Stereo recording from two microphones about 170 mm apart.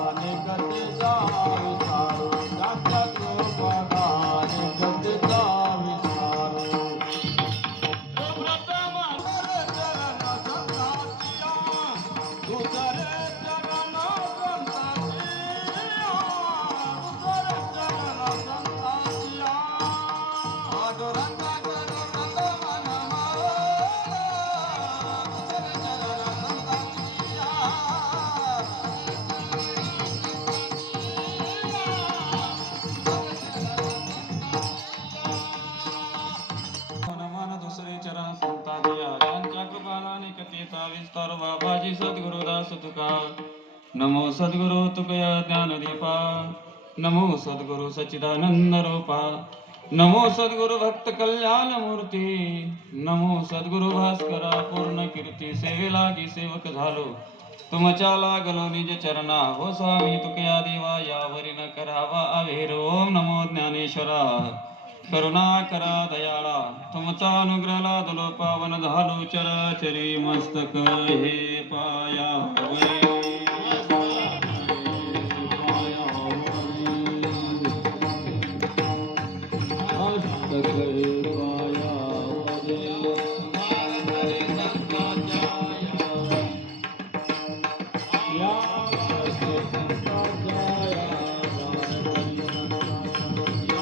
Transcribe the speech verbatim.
विस्तार बाबाजी सद्गुरुदास तुका नमो सद्गुरु तुकया ज्ञानदीपा नमो सद्गुरु सच्चिदानंद रूपा नमो सद्गुरु भक्त कल्याण मूर्ती नमो सद्गुरु भास्करा पूर्ण कीर्ती सेवेलागी सेवक झालो तुमच्या लागलो निज चरणा हो स्वामी तुकया देवा यावरी न करावा अवेर ओम नमो ज्ञानेश्वरा करुणा करा दयाळा तुमचा अनुग्रह लादलो पावन झालो चराचरी मस्तक हे पाया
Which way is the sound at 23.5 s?
25° left (ahead or behind).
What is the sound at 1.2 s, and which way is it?
Music, 25° left (ahead or behind).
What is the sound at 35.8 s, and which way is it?
Music, 25° left (ahead or behind).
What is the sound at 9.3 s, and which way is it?
Music, 25° left (ahead or behind).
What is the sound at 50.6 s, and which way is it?
A man's voice, 30° left (ahead or behind).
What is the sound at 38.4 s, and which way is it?
Music, 30° left (ahead or behind).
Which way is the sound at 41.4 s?
40° left (ahead or behind).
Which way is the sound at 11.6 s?
30° left (ahead or behind).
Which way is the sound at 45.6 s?
35° left (ahead or behind).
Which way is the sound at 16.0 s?
25° left (ahead or behind).